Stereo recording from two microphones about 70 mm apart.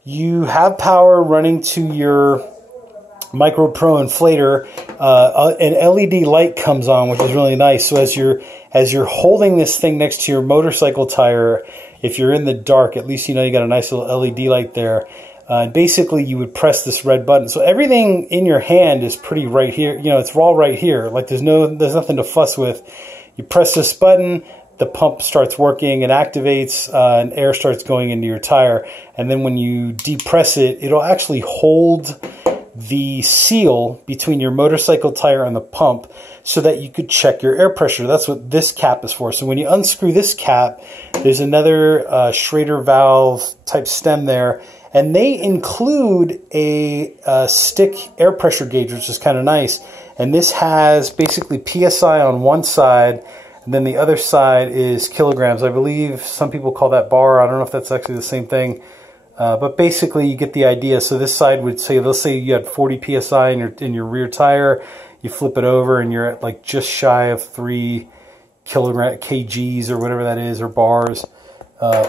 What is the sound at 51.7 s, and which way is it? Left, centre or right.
Speech, right.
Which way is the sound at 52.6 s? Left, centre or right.
Right.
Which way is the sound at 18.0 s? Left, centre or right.
Right.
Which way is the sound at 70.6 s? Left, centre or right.
Right.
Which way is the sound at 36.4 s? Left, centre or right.
Right.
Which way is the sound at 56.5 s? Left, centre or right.
Right.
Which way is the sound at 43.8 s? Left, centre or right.
Right.